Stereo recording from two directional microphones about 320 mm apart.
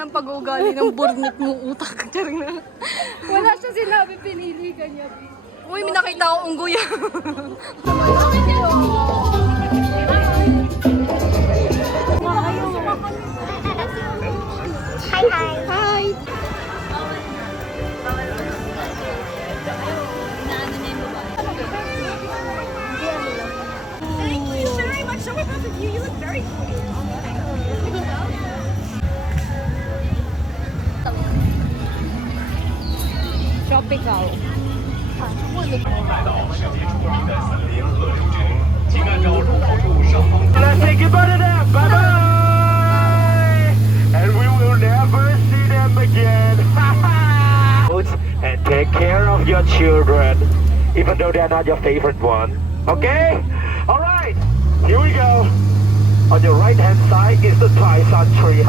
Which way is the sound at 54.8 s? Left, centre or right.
Right.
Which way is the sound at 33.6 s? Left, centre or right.
Right.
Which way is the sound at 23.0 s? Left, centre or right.
Centre.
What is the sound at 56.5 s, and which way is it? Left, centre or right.
Speech, right.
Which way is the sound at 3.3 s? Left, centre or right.
Right.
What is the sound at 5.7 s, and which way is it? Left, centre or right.
Speech, centre.